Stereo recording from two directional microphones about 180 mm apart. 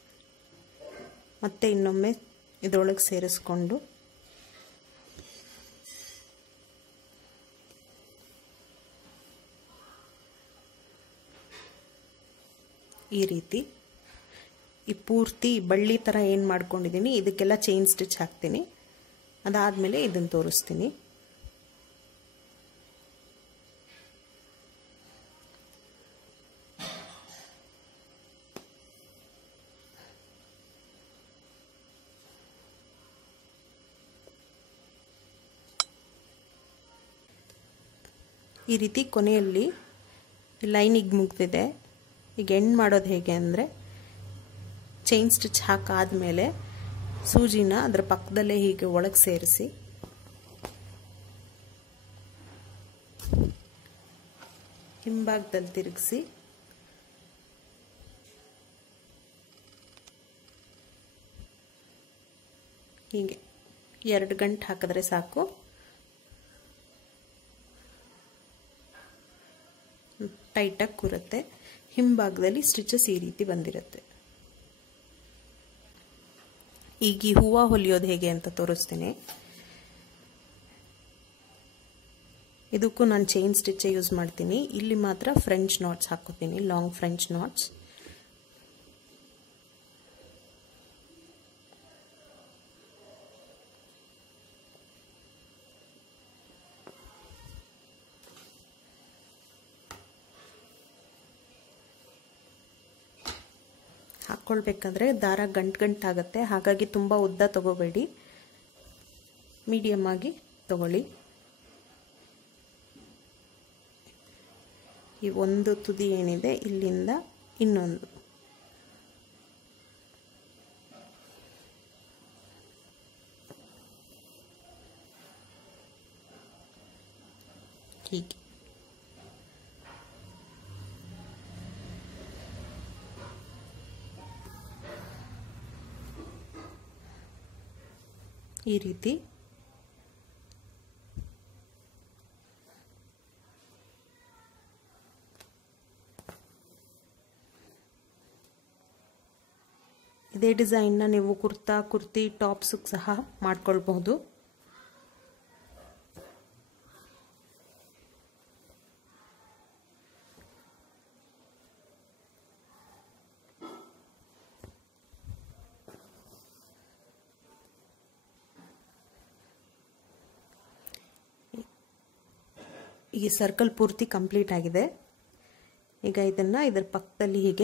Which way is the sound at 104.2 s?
65° left (ahead or behind).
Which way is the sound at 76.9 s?
65° left (ahead or behind).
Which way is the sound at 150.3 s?
70° left (ahead or behind).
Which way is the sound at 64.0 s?
60° left (ahead or behind).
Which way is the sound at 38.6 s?
70° left (ahead or behind).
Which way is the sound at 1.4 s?
70° left (ahead or behind).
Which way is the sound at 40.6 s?
65° left (ahead or behind).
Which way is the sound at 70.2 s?
60° left (ahead or behind).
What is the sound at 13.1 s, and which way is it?
Speech, 55° left (ahead or behind).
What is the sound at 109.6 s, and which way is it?
Speech, 60° left (ahead or behind).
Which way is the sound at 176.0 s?
65° left (ahead or behind).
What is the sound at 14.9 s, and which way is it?
Speech, 65° left (ahead or behind).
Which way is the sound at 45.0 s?
65° left (ahead or behind).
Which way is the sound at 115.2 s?
65° left (ahead or behind).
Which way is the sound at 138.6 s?
70° left (ahead or behind).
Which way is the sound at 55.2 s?
60° left (ahead or behind).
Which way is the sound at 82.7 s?
65° left (ahead or behind).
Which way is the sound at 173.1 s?
55° left (ahead or behind).